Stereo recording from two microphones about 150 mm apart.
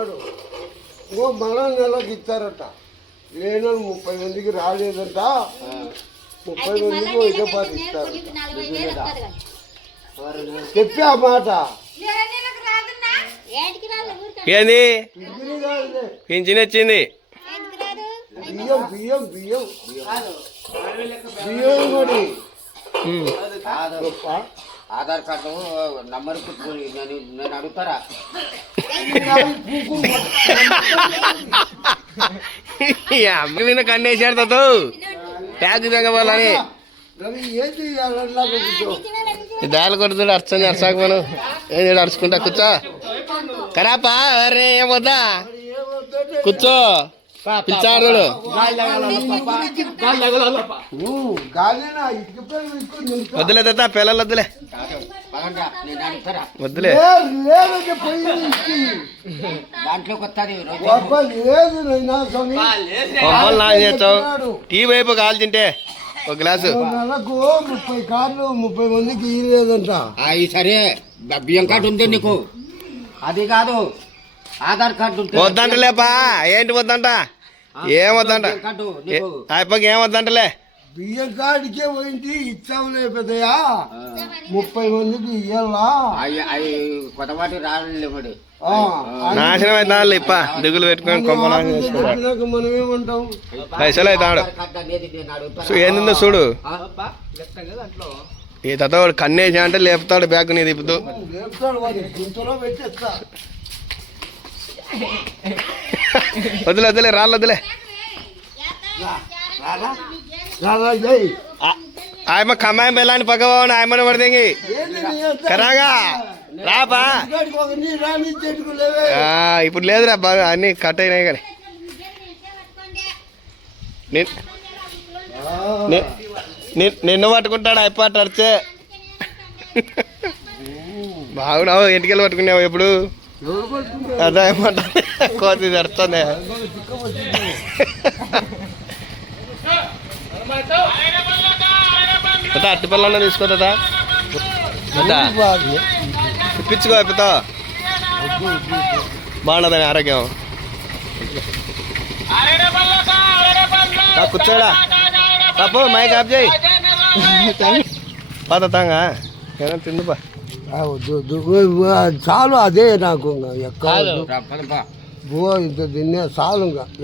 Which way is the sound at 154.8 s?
90° left.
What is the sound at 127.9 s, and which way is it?
Speech, 30° left (ahead or behind).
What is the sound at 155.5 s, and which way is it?
Speech, 15° right (ahead or behind).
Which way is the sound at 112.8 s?
25° left (ahead or behind).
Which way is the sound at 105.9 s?
10° left (ahead or behind).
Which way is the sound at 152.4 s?
90° left.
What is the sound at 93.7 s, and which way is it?
Speech, 5° left (ahead or behind).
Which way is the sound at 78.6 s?
5° left (ahead or behind).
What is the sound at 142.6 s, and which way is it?
Speech, centre (ahead or behind).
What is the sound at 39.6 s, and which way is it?
A man's voice, 10° left (ahead or behind).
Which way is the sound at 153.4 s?
90° left.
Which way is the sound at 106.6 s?
10° left (ahead or behind).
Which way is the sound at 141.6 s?
90° left.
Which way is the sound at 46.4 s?
50° left (ahead or behind).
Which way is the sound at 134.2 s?
20° left (ahead or behind).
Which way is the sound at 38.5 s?
90° left.